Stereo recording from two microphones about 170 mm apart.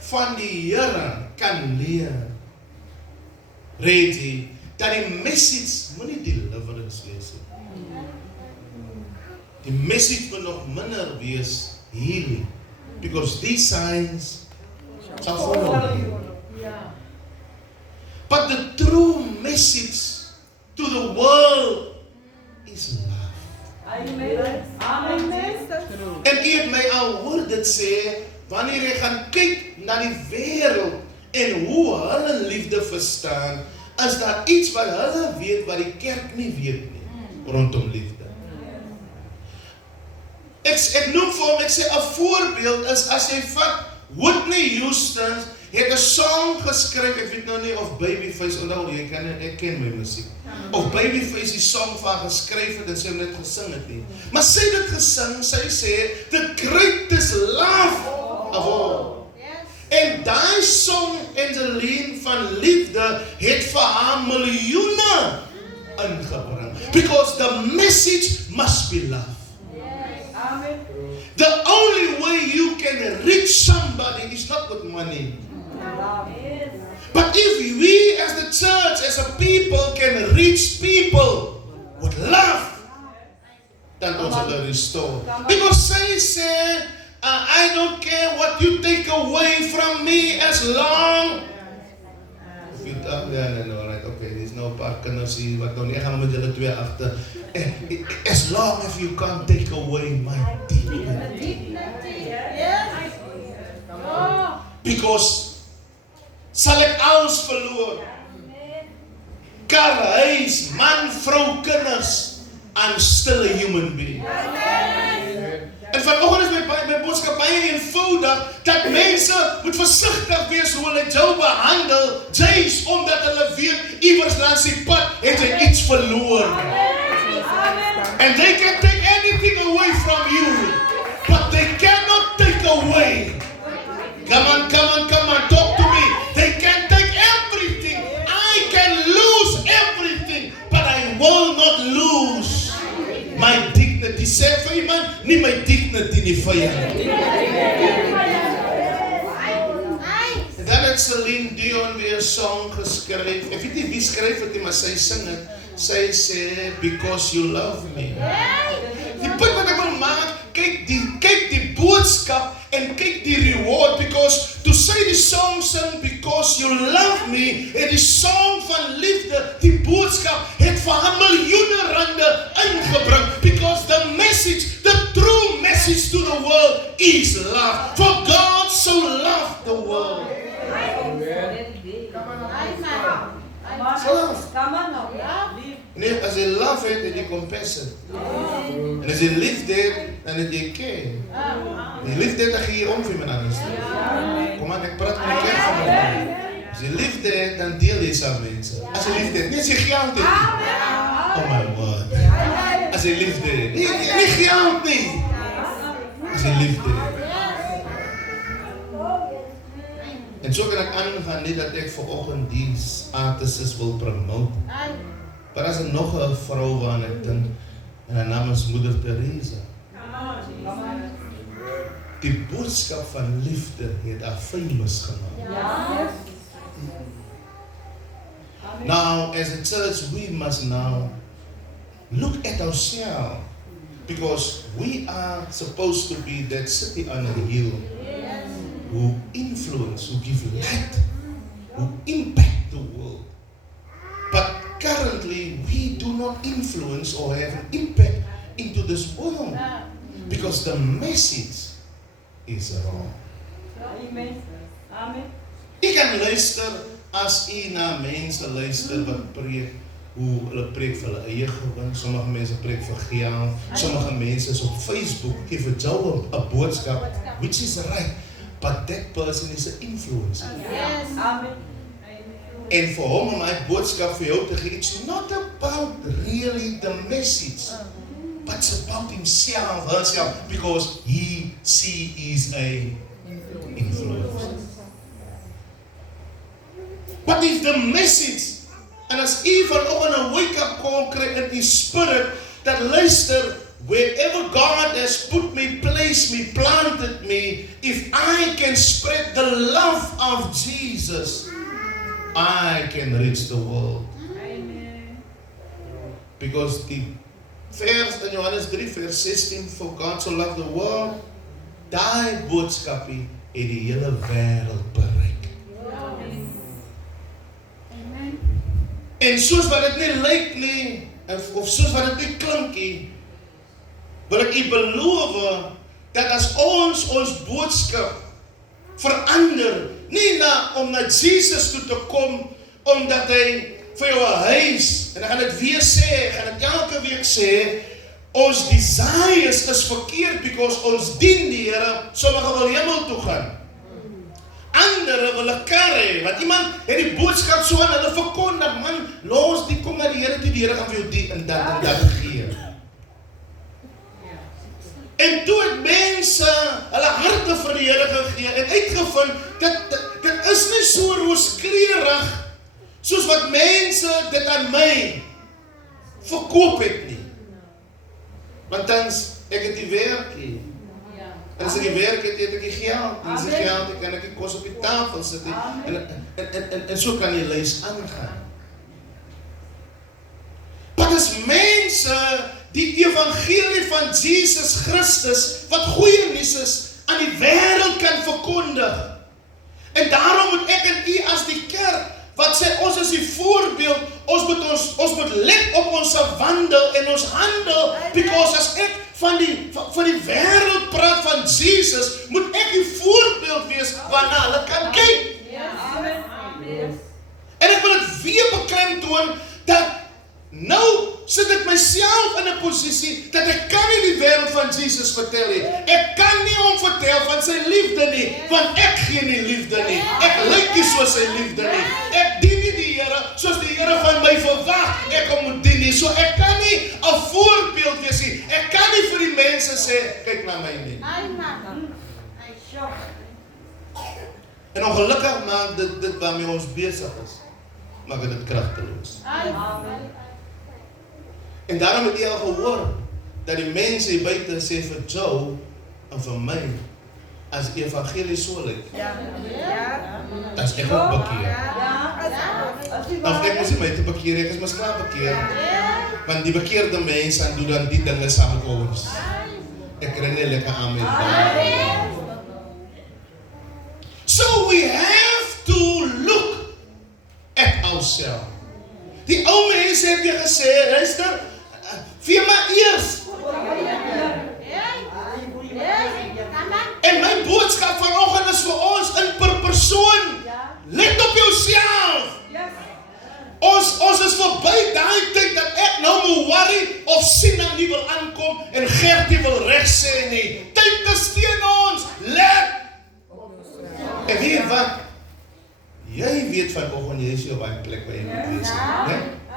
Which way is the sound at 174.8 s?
45° left (ahead or behind).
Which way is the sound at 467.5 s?
45° left (ahead or behind).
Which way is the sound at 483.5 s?
45° left (ahead or behind).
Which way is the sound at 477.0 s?
45° left (ahead or behind).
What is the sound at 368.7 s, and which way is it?
A man's voice, 45° left (ahead or behind).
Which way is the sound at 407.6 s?
40° left (ahead or behind).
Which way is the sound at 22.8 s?
45° left (ahead or behind).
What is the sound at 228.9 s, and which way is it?
A man's voice, 45° left (ahead or behind).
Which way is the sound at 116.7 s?
45° left (ahead or behind).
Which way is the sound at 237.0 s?
40° left (ahead or behind).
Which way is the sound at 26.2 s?
45° left (ahead or behind).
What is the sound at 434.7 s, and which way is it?
A man's voice, 45° left (ahead or behind).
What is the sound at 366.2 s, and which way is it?
A woman's voice, 45° left (ahead or behind).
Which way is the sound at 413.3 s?
45° left (ahead or behind).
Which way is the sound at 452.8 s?
45° left (ahead or behind).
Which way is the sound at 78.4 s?
45° left (ahead or behind).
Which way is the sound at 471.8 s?
45° left (ahead or behind).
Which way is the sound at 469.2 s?
45° left (ahead or behind).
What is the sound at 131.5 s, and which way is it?
Music, 45° left (ahead or behind).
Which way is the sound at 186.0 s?
45° left (ahead or behind).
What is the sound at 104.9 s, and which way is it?
Speech, 45° left (ahead or behind).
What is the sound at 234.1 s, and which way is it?
A man's voice, 45° left (ahead or behind).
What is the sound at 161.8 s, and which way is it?
Speech, 45° left (ahead or behind).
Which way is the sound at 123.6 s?
45° left (ahead or behind).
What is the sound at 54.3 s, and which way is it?
Speech, 45° left (ahead or behind).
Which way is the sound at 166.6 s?
45° left (ahead or behind).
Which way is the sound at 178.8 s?
45° left (ahead or behind).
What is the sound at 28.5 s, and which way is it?
Speech, 45° left (ahead or behind).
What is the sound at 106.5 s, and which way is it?
Speech, 45° left (ahead or behind).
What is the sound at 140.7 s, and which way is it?
Music, 45° left (ahead or behind).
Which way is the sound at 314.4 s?
45° left (ahead or behind).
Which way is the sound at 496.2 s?
45° left (ahead or behind).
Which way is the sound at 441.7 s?
45° left (ahead or behind).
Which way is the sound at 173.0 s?
45° left (ahead or behind).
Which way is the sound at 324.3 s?
45° left (ahead or behind).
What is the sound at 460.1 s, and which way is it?
A man's voice, 45° left (ahead or behind).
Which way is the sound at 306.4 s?
45° left (ahead or behind).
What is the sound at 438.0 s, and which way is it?
A man's voice, 45° left (ahead or behind).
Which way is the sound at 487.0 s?
45° left (ahead or behind).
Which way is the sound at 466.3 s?
45° left (ahead or behind).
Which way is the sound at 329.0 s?
45° left (ahead or behind).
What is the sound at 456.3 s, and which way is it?
A man's voice, 45° left (ahead or behind).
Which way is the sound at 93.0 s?
45° left (ahead or behind).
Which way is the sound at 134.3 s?
45° left (ahead or behind).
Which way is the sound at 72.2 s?
45° left (ahead or behind).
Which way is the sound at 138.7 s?
45° left (ahead or behind).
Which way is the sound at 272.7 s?
45° left (ahead or behind).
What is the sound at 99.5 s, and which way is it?
Speech, 45° left (ahead or behind).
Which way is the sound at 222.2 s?
45° left (ahead or behind).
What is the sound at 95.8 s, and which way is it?
Speech, 45° left (ahead or behind).